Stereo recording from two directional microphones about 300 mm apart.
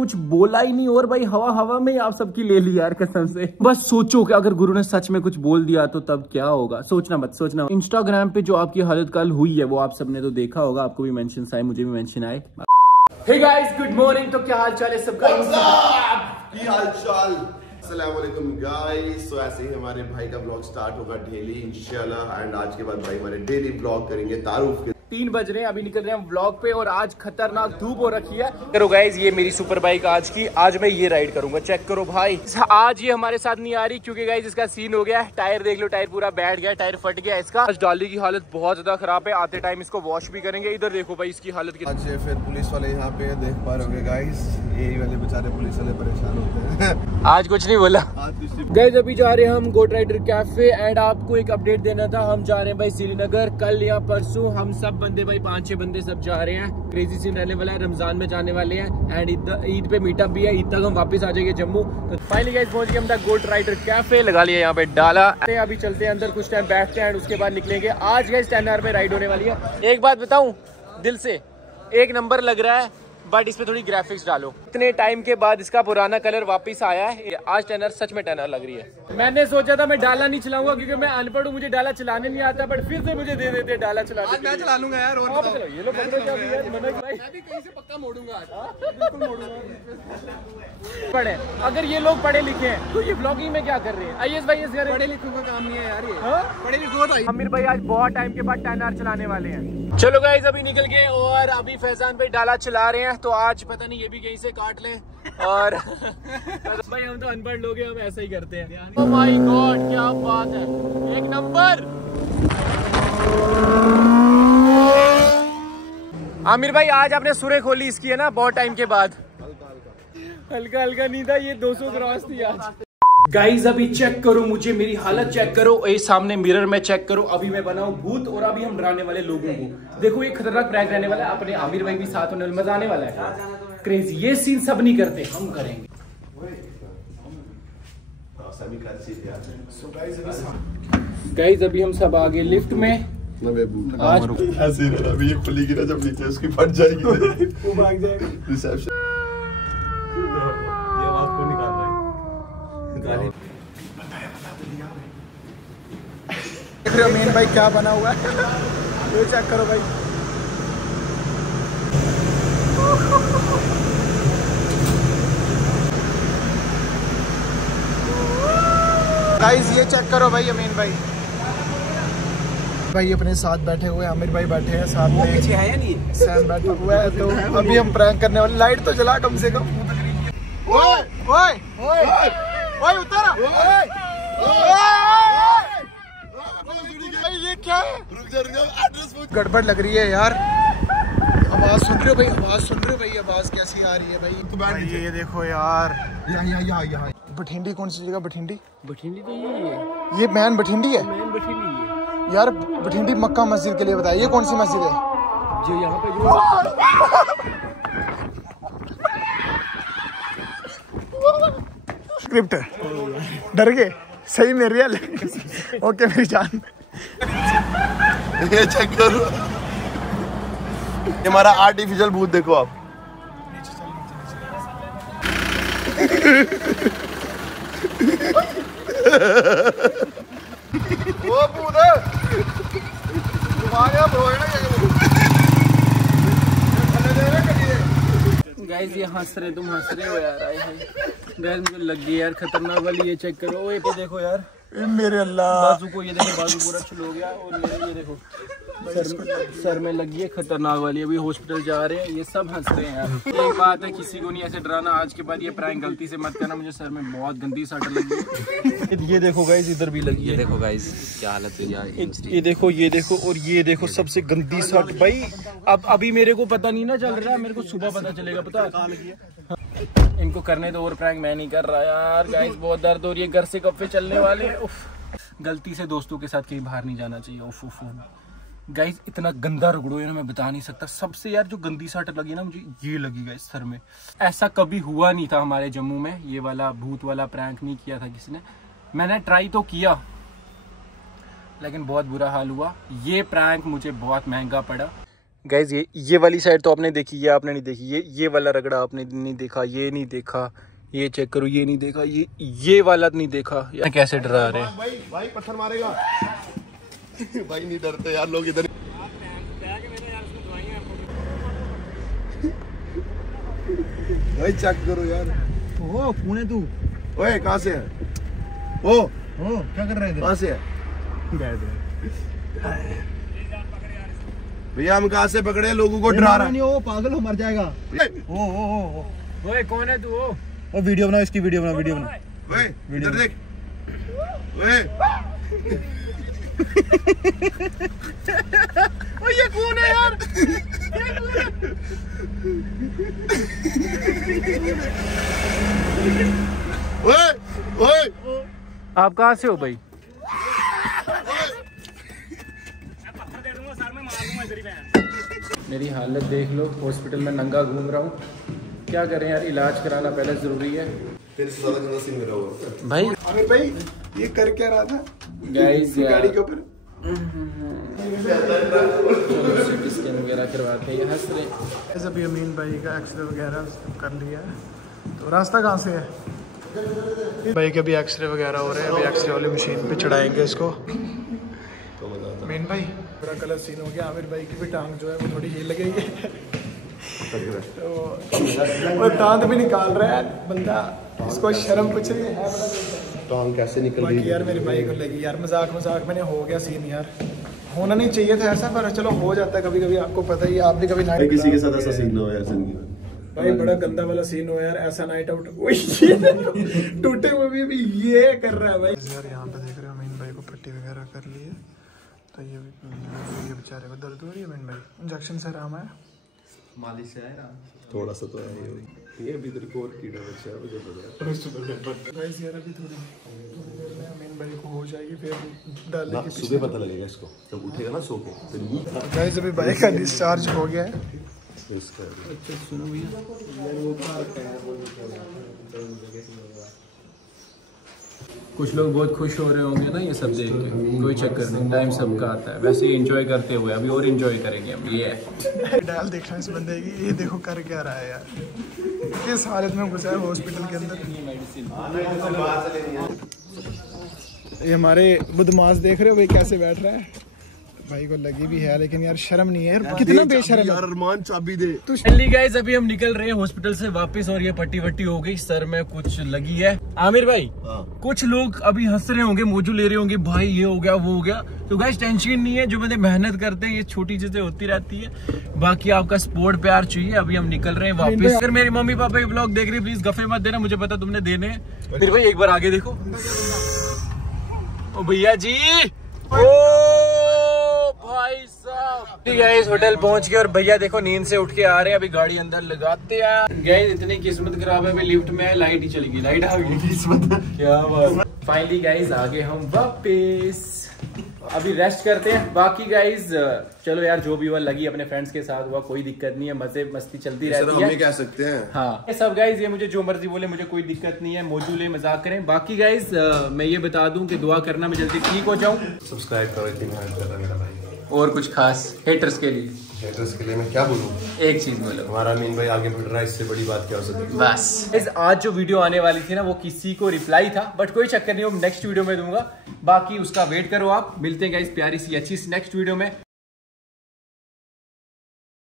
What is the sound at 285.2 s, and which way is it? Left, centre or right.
Speech, centre.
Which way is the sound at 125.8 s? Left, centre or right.
Centre.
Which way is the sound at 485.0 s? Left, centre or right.
Centre.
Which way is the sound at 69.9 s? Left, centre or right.
Centre.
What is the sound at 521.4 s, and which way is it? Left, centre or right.
Speech, centre.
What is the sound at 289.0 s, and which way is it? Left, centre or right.
Speech, centre.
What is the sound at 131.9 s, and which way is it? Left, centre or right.
Speech, centre.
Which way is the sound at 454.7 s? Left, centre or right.
Left.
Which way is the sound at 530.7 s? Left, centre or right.
Centre.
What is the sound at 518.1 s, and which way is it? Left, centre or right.
Speech, centre.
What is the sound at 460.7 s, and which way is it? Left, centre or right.
Speech, centre.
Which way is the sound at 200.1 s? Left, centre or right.
Centre.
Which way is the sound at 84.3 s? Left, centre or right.
Right.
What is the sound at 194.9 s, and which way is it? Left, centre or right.
Speech, centre.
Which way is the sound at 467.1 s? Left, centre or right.
Left.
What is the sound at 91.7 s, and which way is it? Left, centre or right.
Speech, centre.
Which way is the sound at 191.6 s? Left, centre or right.
Centre.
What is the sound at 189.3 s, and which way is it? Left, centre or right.
Speech, centre.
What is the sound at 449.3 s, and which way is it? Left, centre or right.
A man's voice, centre.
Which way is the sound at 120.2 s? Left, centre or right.
Centre.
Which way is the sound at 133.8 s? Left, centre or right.
Centre.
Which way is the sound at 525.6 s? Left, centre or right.
Centre.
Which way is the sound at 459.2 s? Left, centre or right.
Left.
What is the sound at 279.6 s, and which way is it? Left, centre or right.
Speech, centre.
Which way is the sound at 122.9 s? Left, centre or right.
Centre.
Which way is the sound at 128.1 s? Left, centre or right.
Centre.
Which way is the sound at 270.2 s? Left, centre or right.
Centre.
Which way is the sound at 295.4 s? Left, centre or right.
Centre.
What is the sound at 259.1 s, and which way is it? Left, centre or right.
Speech, right.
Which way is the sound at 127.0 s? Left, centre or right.
Right.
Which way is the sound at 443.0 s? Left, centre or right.
Right.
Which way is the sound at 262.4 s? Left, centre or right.
Right.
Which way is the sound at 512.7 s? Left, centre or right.
Right.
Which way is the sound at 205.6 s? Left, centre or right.
Right.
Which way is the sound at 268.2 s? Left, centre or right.
Right.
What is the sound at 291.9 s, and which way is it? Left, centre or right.
Speech, centre.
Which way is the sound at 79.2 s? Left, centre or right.
Centre.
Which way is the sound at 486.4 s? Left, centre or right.
Centre.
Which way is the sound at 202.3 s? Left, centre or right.
Centre.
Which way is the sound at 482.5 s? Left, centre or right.
Centre.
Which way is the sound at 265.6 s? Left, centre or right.
Right.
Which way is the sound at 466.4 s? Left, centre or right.
Centre.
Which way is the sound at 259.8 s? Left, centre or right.
Centre.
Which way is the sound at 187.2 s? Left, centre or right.
Centre.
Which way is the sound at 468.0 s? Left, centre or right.
Centre.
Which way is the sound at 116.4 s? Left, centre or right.
Centre.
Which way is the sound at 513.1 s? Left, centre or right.
Right.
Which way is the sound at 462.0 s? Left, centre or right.
Centre.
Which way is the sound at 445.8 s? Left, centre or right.
Centre.